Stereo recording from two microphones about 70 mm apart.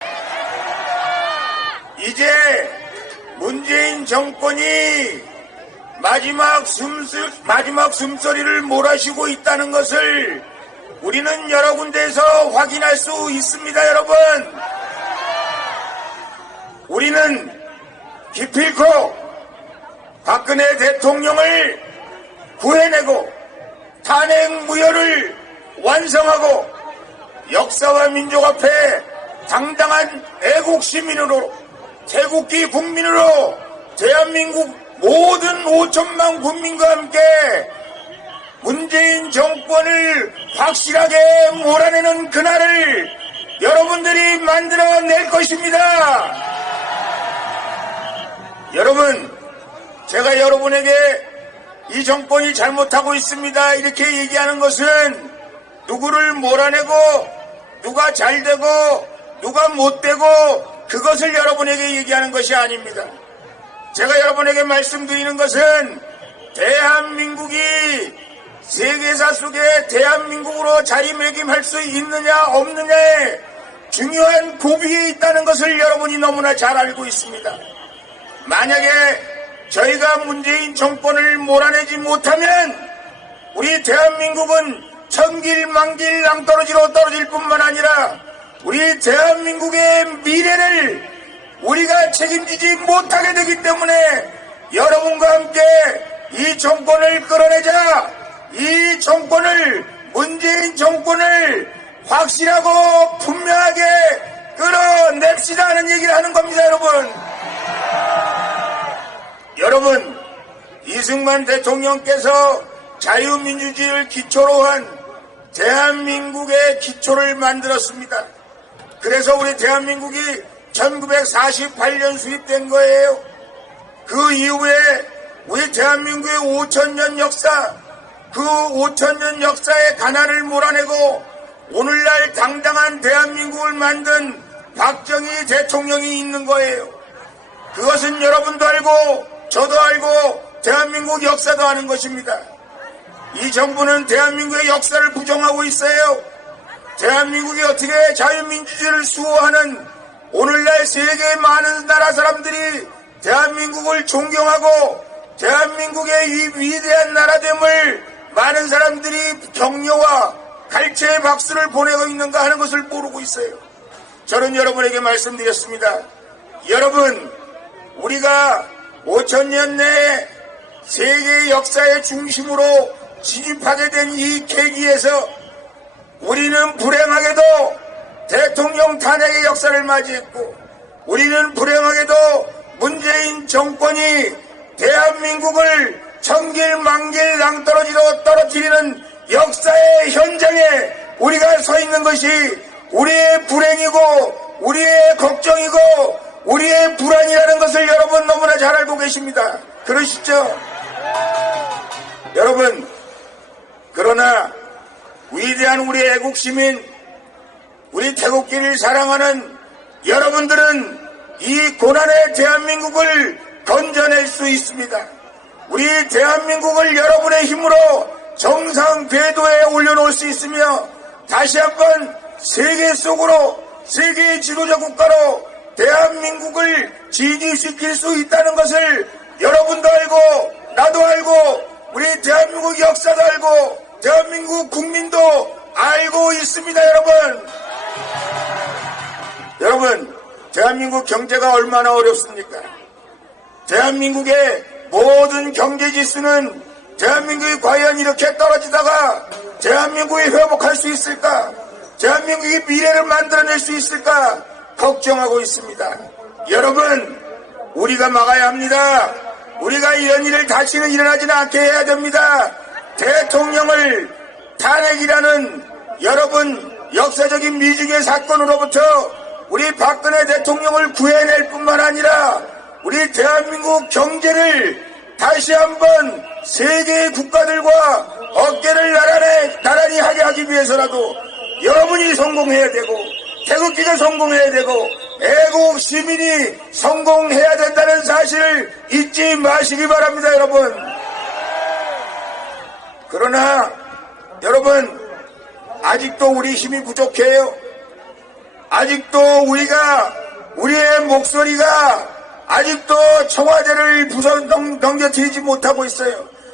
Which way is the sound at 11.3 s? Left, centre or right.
Right.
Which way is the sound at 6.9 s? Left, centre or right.
Right.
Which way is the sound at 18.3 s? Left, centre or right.
Right.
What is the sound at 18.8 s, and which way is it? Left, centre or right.
Music, right.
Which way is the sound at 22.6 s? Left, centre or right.
Right.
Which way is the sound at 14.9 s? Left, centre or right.
Left.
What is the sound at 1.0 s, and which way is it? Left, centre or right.
Run, centre.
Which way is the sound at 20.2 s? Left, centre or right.
Right.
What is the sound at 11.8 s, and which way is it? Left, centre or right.
A man's voice, right.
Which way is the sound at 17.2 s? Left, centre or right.
Centre.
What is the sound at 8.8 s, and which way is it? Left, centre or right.
Music, right.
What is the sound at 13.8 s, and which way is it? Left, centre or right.
Music, right.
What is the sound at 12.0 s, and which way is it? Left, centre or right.
A man's voice, centre.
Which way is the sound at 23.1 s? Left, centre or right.
Right.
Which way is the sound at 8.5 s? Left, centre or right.
Centre.